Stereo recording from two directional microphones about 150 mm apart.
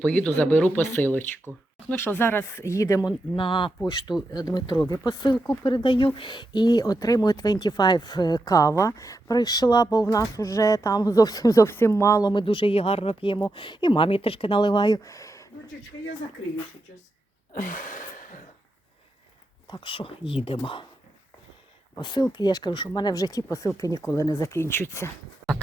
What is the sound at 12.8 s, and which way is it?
Speech, 40° left (ahead or behind).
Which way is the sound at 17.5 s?
65° left (ahead or behind).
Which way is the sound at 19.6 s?
30° left (ahead or behind).